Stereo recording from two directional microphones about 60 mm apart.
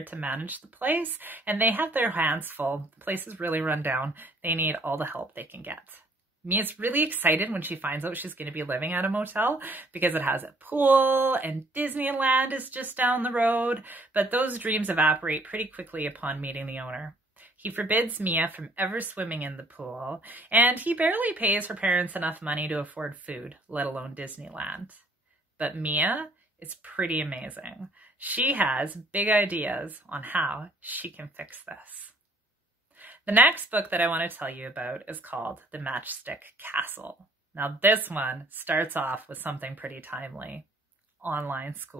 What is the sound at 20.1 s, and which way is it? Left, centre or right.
Speech, right.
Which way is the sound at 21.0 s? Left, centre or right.
Right.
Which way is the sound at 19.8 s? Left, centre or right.
Centre.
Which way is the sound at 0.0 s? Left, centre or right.
Right.